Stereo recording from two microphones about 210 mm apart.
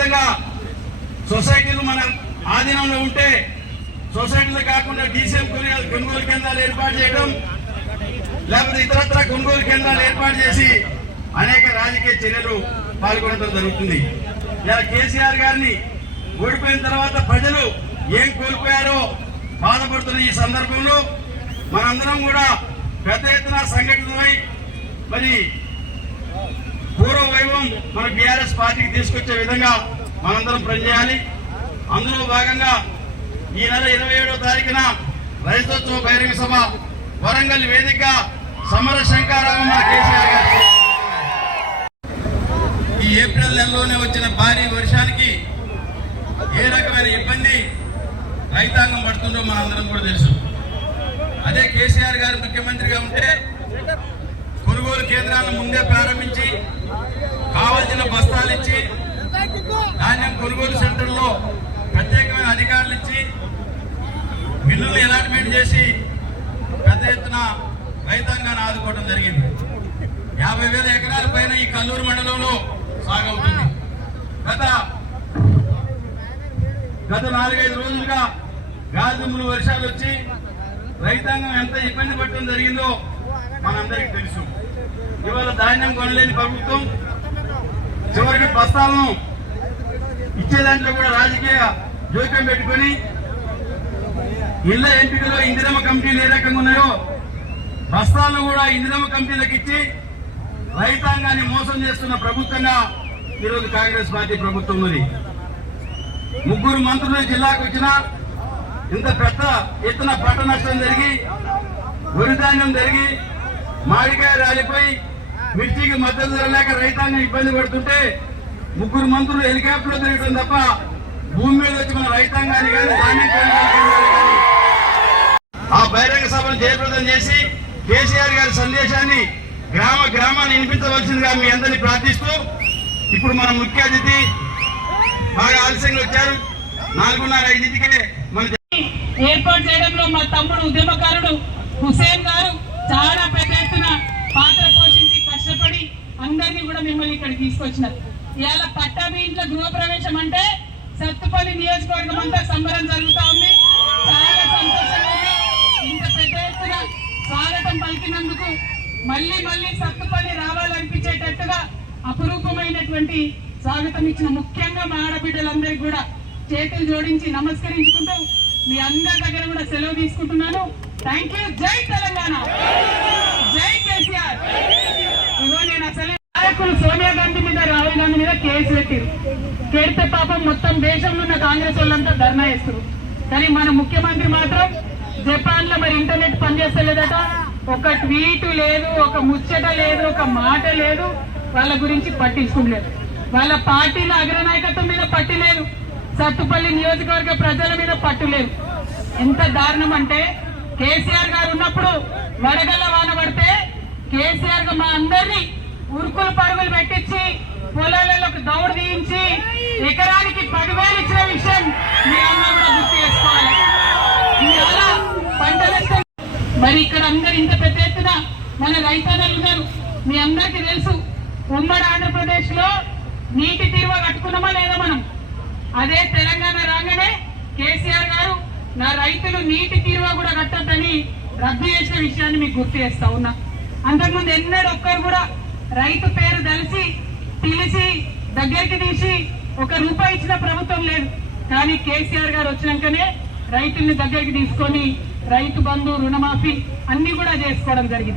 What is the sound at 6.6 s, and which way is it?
A man's voice, 10° left (ahead or behind).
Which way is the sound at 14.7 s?
15° left (ahead or behind).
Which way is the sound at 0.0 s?
10° left (ahead or behind).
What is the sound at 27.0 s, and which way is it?
A man's voice, 10° left (ahead or behind).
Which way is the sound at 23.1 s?
10° left (ahead or behind).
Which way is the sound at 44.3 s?
20° left (ahead or behind).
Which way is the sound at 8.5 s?
15° left (ahead or behind).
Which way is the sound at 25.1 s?
10° left (ahead or behind).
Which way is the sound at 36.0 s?
10° left (ahead or behind).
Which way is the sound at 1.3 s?
10° left (ahead or behind).